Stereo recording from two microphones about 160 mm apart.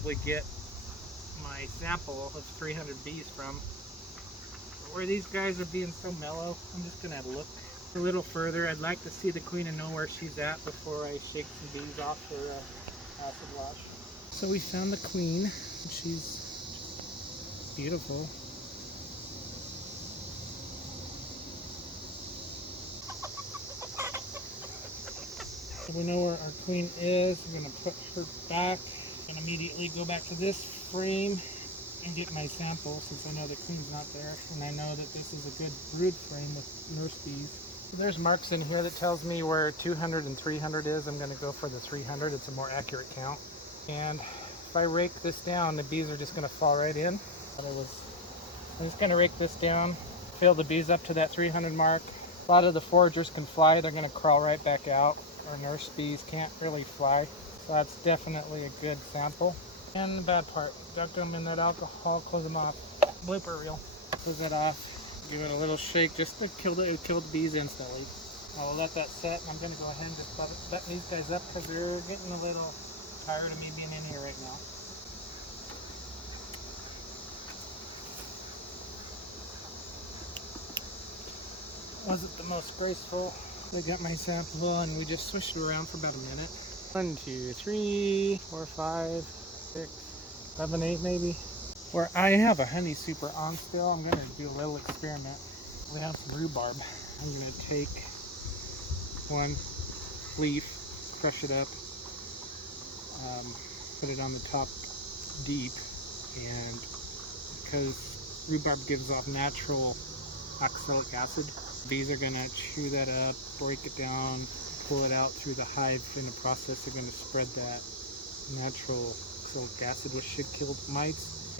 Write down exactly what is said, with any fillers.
get my sample of three hundred bees from. Where these guys are being so mellow, I'm just gonna look a little further. I'd like to see the queen and know where she's at before I shake some bees off her uh, acid wash. So we found the queen. She's beautiful. So we know where our queen is. We're gonna put her back and immediately go back to this frame and get my sample, since I know the queen's not there, and I know that this is a good brood frame with nurse bees. So there's marks in here that tells me where two hundred and three hundred is. I'm going to go for the three hundred. It's a more accurate count. And if I rake this down, the bees are just going to fall right in. But I was, I'm just going to rake this down, fill the bees up to that three hundred mark. A lot of the foragers can fly. They're going to crawl right back out. Our nurse bees can't really fly. So that's definitely a good sample. And the bad part, duck them in that alcohol, close them off. Blooper reel. Close that off. Give it a little shake just to kill the, kill the bees instantly. I'll let that set, and I'm going to go ahead and just button these guys up because they're getting a little tired of me being in here right now. Wasn't the most graceful. I got my sample and we just swished it around for about a minute. One, two, three, four, five, six, seven, eight maybe. Where I have a honey super on still, I'm going to do a little experiment. We have some rhubarb. I'm going to take one leaf, crush it up, um, put it on the top deep, and because rhubarb gives off natural oxalic acid, bees are going to chew that up, break it down, pull it out through the hive. In the process, they're going to spread that natural oxalic acid, which should kill mites.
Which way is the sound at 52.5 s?
30° left (ahead or behind).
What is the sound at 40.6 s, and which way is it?
Cricket, 30° left (ahead or behind).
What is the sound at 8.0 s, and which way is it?
Speech, 10° left (ahead or behind).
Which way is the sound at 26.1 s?
45° left (ahead or behind).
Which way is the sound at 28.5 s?
35° left (ahead or behind).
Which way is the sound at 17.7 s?
85° left.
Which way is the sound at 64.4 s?
35° left (ahead or behind).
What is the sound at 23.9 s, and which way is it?
Chicken, 15° right (ahead or behind).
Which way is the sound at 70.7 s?
40° left (ahead or behind).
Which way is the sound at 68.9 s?
40° left (ahead or behind).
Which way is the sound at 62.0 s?
55° left (ahead or behind).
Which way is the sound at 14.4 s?
70° left (ahead or behind).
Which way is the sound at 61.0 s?
35° left (ahead or behind).